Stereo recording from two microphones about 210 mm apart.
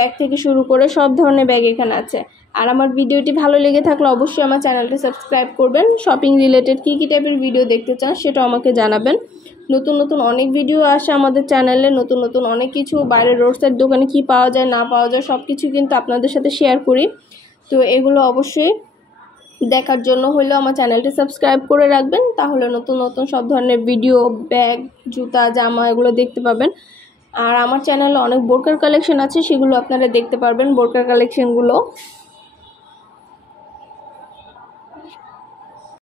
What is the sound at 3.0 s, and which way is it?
A woman's voice, 10° left (ahead or behind).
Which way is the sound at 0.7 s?
Centre (ahead or behind).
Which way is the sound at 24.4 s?
10° left (ahead or behind).